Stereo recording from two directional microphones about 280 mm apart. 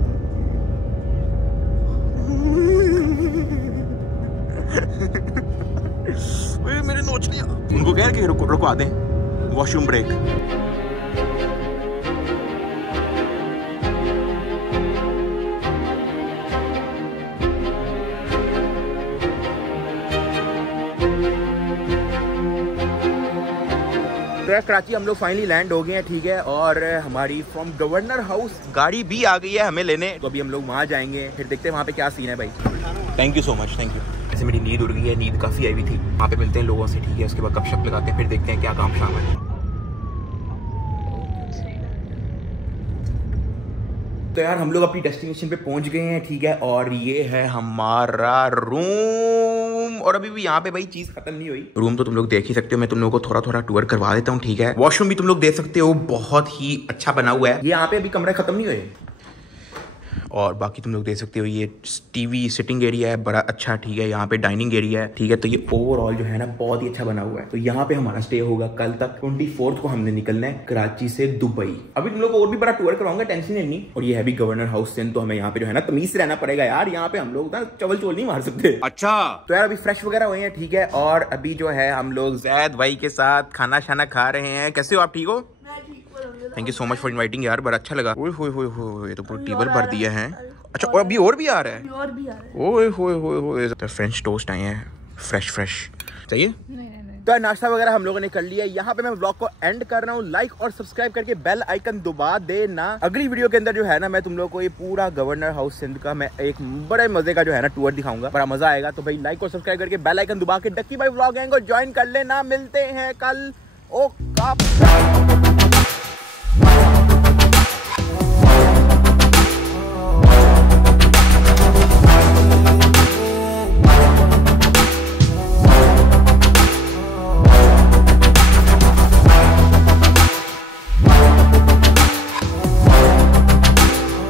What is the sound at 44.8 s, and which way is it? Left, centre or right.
Speech, centre.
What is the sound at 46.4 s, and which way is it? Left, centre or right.
Speech, centre.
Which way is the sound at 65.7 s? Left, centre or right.
Centre.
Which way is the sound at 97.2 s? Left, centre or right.
Centre.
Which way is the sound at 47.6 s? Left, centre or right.
Centre.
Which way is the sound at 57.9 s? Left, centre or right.
Centre.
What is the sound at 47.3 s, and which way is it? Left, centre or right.
Speech, right.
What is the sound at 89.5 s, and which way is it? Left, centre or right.
Speech, centre.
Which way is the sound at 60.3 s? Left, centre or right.
Centre.